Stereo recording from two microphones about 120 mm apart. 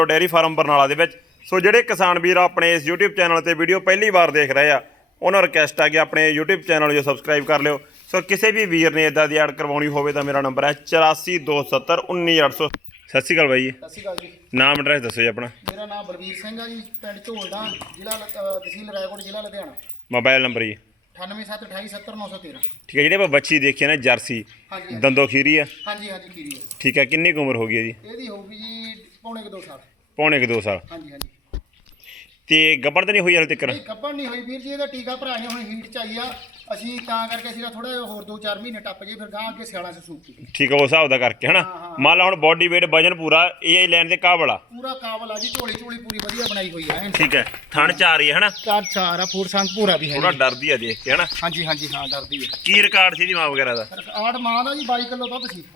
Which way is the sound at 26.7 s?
15° right (ahead or behind).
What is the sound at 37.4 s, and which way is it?
A man's voice, 25° right (ahead or behind).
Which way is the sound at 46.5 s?
55° right (ahead or behind).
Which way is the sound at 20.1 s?
10° right (ahead or behind).